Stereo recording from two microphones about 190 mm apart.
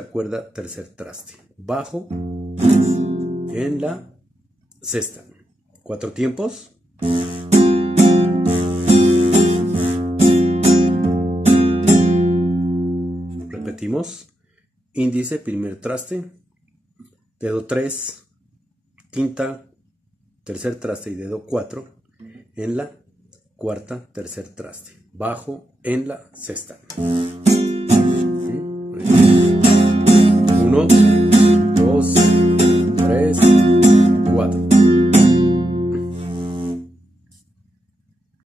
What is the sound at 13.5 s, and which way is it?
Guitar, centre (ahead or behind).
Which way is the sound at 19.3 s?
5° right (ahead or behind).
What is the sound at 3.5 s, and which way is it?
Speech, 5° right (ahead or behind).